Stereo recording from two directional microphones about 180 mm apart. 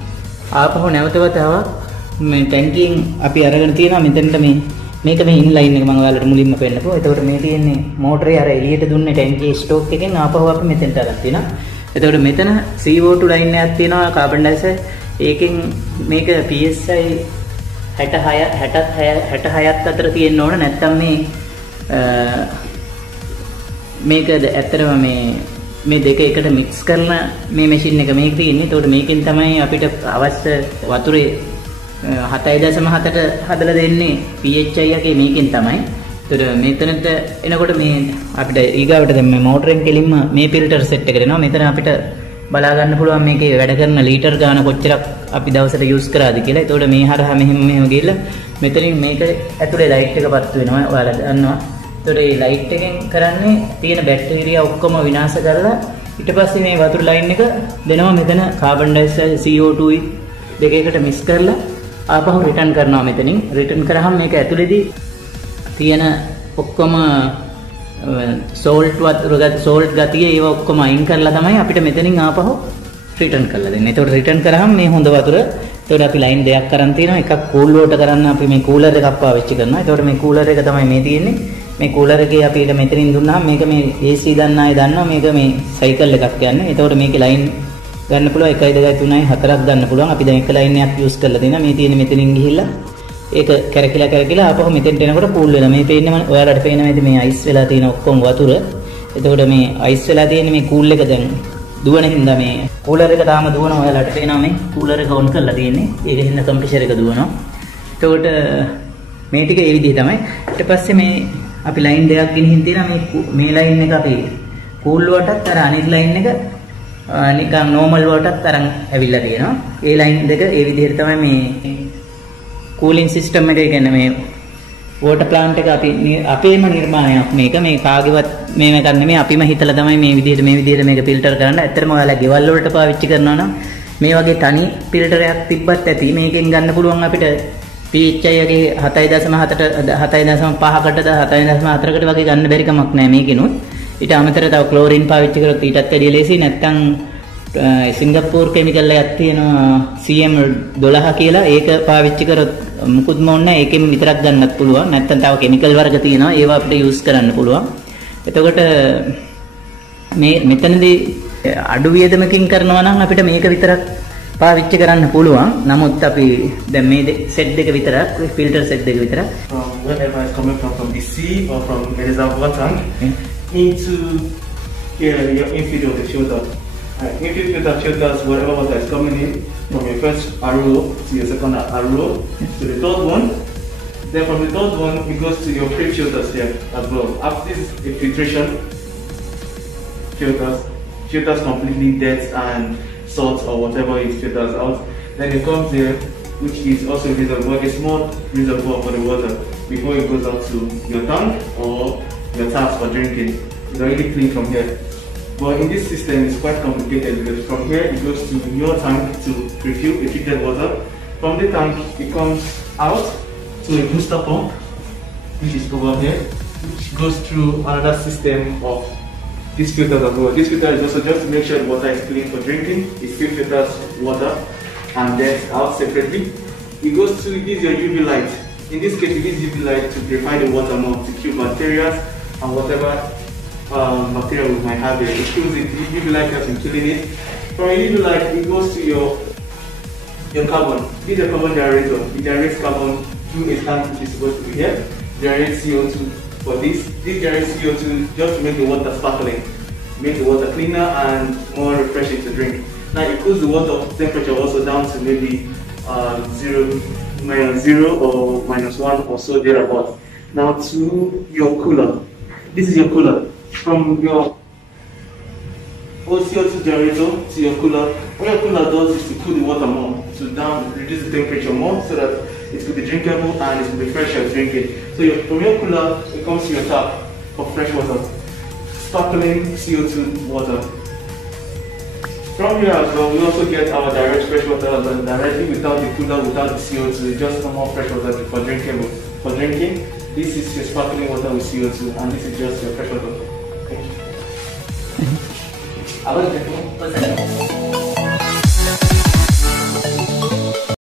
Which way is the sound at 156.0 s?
20° right (ahead or behind).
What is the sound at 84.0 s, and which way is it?
A man's voice, 25° right (ahead or behind).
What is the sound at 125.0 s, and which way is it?
A man's voice, 45° right (ahead or behind).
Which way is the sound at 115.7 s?
15° right (ahead or behind).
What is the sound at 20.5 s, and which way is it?
A man's voice, 15° right (ahead or behind).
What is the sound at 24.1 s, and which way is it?
Speech, 20° right (ahead or behind).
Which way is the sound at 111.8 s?
15° right (ahead or behind).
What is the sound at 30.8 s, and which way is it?
Speech, 30° right (ahead or behind).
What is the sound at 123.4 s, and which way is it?
Speech, 15° right (ahead or behind).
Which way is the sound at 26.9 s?
10° right (ahead or behind).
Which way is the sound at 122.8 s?
35° right (ahead or behind).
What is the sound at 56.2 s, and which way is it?
A man's voice, 35° right (ahead or behind).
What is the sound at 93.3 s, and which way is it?
A man's voice, 35° right (ahead or behind).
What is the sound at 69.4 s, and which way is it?
A man's voice, 25° right (ahead or behind).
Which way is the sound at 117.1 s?
20° right (ahead or behind).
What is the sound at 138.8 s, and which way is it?
A man's voice, 25° right (ahead or behind).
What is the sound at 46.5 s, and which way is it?
A man's voice, 30° right (ahead or behind).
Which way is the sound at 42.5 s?
10° right (ahead or behind).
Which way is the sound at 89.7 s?
35° right (ahead or behind).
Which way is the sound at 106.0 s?
20° right (ahead or behind).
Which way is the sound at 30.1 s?
10° right (ahead or behind).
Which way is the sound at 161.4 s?
10° right (ahead or behind).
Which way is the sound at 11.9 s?
25° right (ahead or behind).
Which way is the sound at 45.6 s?
15° right (ahead or behind).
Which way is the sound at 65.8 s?
25° right (ahead or behind).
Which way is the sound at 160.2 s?
40° right (ahead or behind).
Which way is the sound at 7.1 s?
15° right (ahead or behind).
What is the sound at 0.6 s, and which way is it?
A man's voice, 25° right (ahead or behind).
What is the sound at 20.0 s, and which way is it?
A man's voice, centre (ahead or behind).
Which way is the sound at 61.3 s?
25° right (ahead or behind).